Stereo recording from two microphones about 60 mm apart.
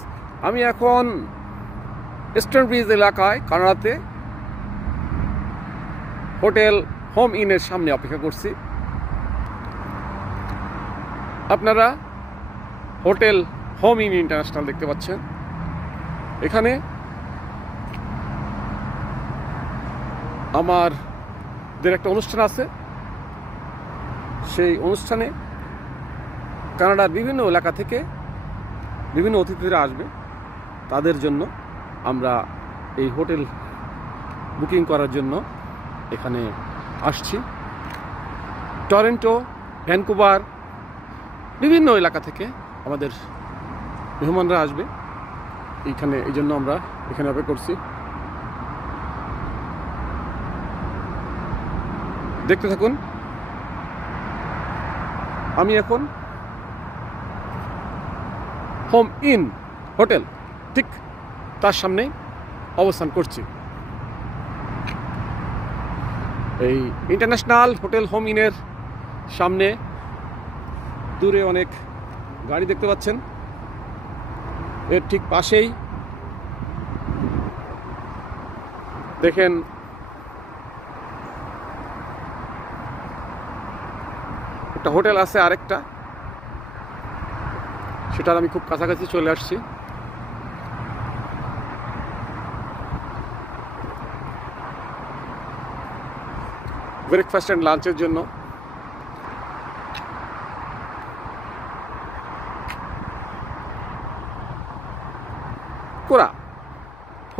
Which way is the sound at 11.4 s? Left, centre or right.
Centre.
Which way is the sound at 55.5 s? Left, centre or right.
Right.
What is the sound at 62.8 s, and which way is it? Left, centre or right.
Speech, centre.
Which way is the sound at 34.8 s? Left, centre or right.
Right.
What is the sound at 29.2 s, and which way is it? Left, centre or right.
Speech, right.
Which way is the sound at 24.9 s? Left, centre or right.
Right.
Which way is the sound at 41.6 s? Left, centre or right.
Centre.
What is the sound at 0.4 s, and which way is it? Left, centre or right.
Speech, left.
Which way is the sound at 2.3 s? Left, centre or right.
Left.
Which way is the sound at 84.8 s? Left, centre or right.
Right.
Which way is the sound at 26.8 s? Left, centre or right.
Right.